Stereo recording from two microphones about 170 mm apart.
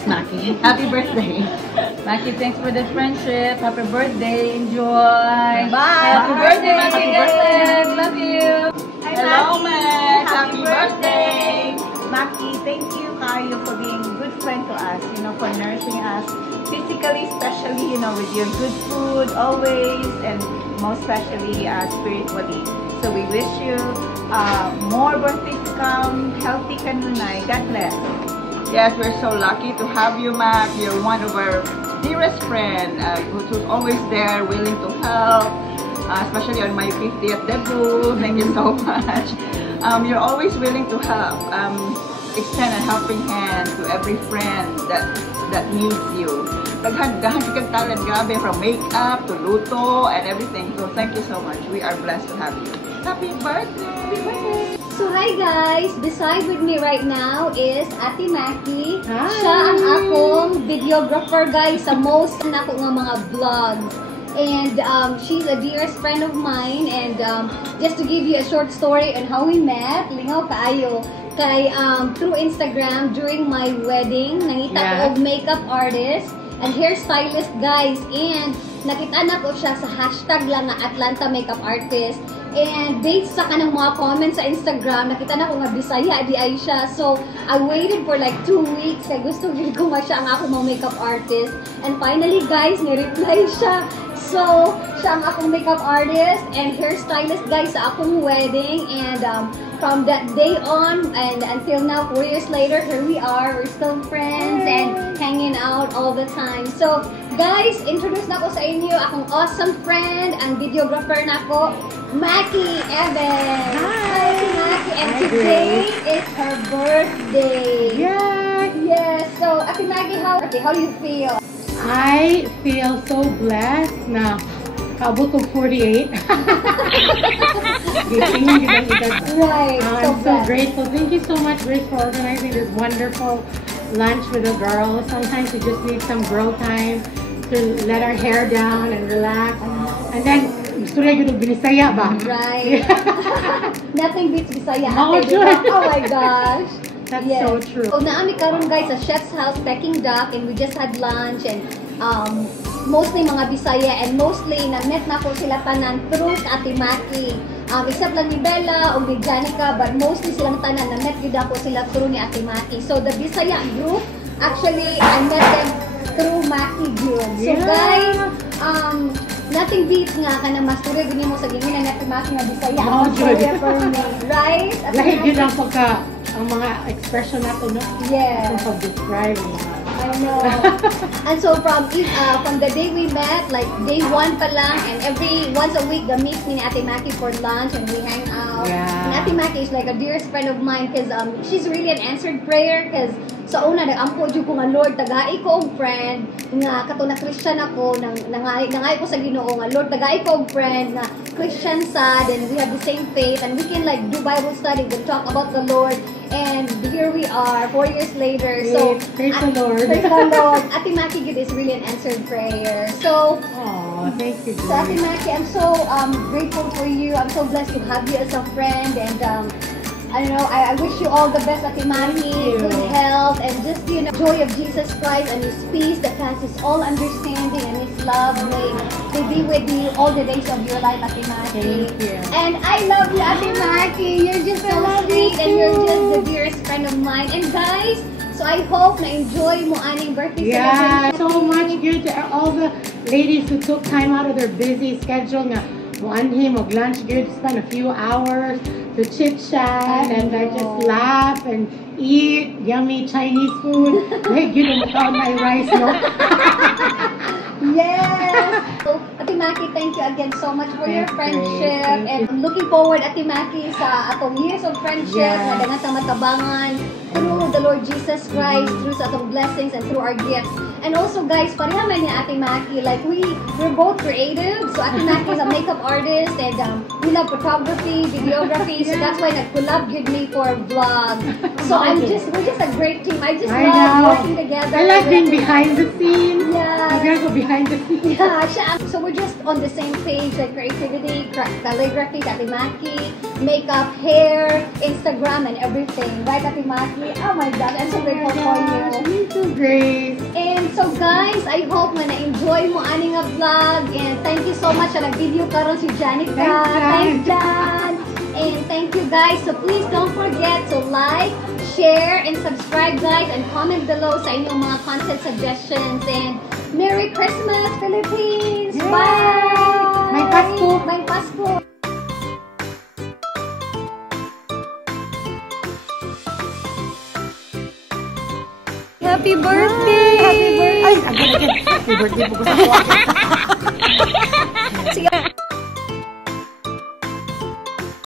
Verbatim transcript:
Maki, happy birthday. Maki, thanks for the friendship. Happy birthday. Enjoy. Bye. Happy Bye. birthday, Maki. Happy Love you. Hi, Hello, Max. Happy, happy birthday. Maki, thank you, Kayo, for being a good friend to us, you know, for nourishing us physically, especially, you know, with your good food always, and most especially uh, spiritually. So we wish you uh, more birthdays to come, healthy kanunay. God bless. Yes, we're so lucky to have you, Mac. You're one of our dearest friends, uh, who's always there, willing to help, uh, especially on my fiftieth debut. Thank you so much. Um, you're always willing to help, um, extend a helping hand to every friend that that needs you. Daghan kang talent, grabe, from makeup to luto and everything. So thank you so much. We are blessed to have you. Happy birthday! Happy birthday! So hi guys! Beside with me right now is Ate Maki. Hi. Siya ang akong videographer guys sa most na ako ng mga vlogs. And um, she's a dearest friend of mine. And um, just to give you a short story on how we met, lingaw kaayo. Kay, um, through Instagram during my wedding, nangita yeah. ko og makeup artist and hairstylist guys. And nakita na ko siya sa hashtag lang na Atlanta Makeup Artist. And based sa kanang mga comments sa Instagram, nakita na ko nga Bisaya di ay siya. So, I waited for like two weeks. Kaya gusto ko nga siya ang ako mga makeup artist. And finally guys, ni-reply siya. So, siya ang akong makeup artist and hairstylist guys sa akong wedding. And um, from that day on and until now, four years later, here we are. We're still friends and hanging out all the time. So, guys, introduce na ko sa inyo akong awesome friend, ang videographer na ko, Maki Evans. Hi, Maki. And Hi, today is her birthday. Yes. Yes. So, Ate Maki, how, okay, how do you feel? I feel so blessed na kabot ko forty-eight. Right. I'm so, so grateful. Thank you so much, Grace, for organizing this wonderful lunch with the girls. Sometimes we just need some girl time to let our hair down and relax. And then, gusto rin yung Bisaya ba? Right. Nothing beats Bisaya. Oh, oh my gosh. That's yes. so true. So, naami karon guys sa Chef's House, Peking Duck, and we just had lunch, and um, mostly mga Bisaya, and mostly na-met na ko sila tanan through Ate Maki. Um, except lang ni Bella o ni Janica, but mostly silang tanan na-met yun ako sila through ni Ate Maki. So, the Bisaya group, actually, I met them through Maki Group. So, yeah. guys, um, nothing beats nga ka na mas tuloy gini mo sa gini na Ate Maki nga Bisaya. Oh, Bisaya for me. Right? Lahit yun ang pagka ang mga expression nato, no? Yes. Kung pag-describe. I know. And so from uh, from the day we met, like day one pa lang, and every once a week, the meet me and Ate Maki for lunch and we hang out. Yeah. And Ate Maki is like a dearest friend of mine because um, she's really an answered prayer because sa una, nag-ampo dyan ko nga Lord, tagai ko og friend, nga kato na Christian ako, nang, nangay, nangay ko sa Ginoo nga Lord, tagai ko og friend, nga Christian sad, and we have the same faith, and we can like do Bible study, we talk about the Lord, and here we are, four years later. So, praise the Lord. Praise the Lord. Ate Maki good is really an answered prayer. So, oh, thank you. So, Ate Maki, I'm so um, grateful for you. I'm so blessed to have you as a friend, and um, I don't know, I, I wish you all the best, Ate Maki, good health, and just, you know, joy of Jesus Christ and His peace that passes all understanding, and His love may, may be with you all the days of your life, Ate Maki. Thank you. And I love you, Ate Maki. You're just so sweet, and you're just the dearest friend of mine. And guys, so I hope na enjoy mo aning birthday yeah, celebration. Yeah, so much good to all the ladies who took time out of their busy schedule nga mo anhi mo lunch good to spend a few hours to chit chat and like just laugh and eat yummy Chinese food. Like you didn't found my rice, no? Yes. So, Ate Maki, thank you again so much for your friendship, and I'm looking forward, Ate Maki, sa atong years of friendship, na dangatang matabangan through the Lord Jesus Christ, through sa atong blessings and through our gifts. And also, guys, pareha man ni Ate Maki, like we we're both creative. So Ate Maki is a makeup artist, and um, we love photography, videography. So that's why nag-collab with me for vlog. So I'm just we're just a great team. I just I love know. working together. I like being behind the scenes. Yeah. You guys are behind the scenes. Yeah. So we're just on the same page, like creativity, calligraphy, Ate Maki, makeup, hair, Instagram, and everything. Right, Ate Maki? Oh my gosh, I'm so grateful for you. Me too, Grace. And so guys, I hope na na-enjoy mo aning a vlog, and thank you so much na nag-video karon si Janica. Thanks, Jan. And thank you guys. So please don't forget to like, share, and subscribe, guys, and comment below sa inyong mga content suggestions. And Merry Christmas, Philippines! Yeah. Bye! May Pasko! May Pasko! Happy birthday! Happy birthday! Ay, again, again. Happy birthday po ko sa kuha. Sige.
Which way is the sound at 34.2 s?
Centre (ahead or behind).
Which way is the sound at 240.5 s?
Centre (ahead or behind).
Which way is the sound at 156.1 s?
Centre (ahead or behind).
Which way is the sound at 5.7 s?
15° left (ahead or behind).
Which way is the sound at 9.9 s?
5° left (ahead or behind).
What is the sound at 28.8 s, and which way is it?
Speech, centre (ahead or behind).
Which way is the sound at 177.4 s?
Centre (ahead or behind).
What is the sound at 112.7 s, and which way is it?
Children playing, centre (ahead or behind).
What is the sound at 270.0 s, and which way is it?
Speech, 15° left (ahead or behind).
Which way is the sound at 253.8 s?
Centre (ahead or behind).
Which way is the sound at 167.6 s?
15° left (ahead or behind).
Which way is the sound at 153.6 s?
20° left (ahead or behind).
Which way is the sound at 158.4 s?
20° left (ahead or behind).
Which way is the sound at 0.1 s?
10° left (ahead or behind).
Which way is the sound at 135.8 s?
Centre (ahead or behind).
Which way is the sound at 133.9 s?
Centre (ahead or behind).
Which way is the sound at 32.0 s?
Centre (ahead or behind).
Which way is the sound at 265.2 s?
10° left (ahead or behind).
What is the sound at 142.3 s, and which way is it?
A woman's voice, 15° left (ahead or behind).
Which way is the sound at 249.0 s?
Centre (ahead or behind).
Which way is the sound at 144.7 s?
Centre (ahead or behind).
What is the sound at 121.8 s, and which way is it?
Speech, centre (ahead or behind).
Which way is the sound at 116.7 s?
Centre (ahead or behind).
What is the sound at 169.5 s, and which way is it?
Speech, 20° left (ahead or behind).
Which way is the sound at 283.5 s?
10° left (ahead or behind).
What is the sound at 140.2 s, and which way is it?
A woman's voice, centre (ahead or behind).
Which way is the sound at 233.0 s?
Centre (ahead or behind).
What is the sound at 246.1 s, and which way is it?
A child's voice, centre (ahead or behind).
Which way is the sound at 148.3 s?
Centre (ahead or behind).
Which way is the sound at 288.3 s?
15° left (ahead or behind).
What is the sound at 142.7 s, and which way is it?
A woman's voice, centre (ahead or behind).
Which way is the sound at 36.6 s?
Centre (ahead or behind).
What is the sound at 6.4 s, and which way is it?
A woman's voice, centre (ahead or behind).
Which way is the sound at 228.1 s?
Centre (ahead or behind).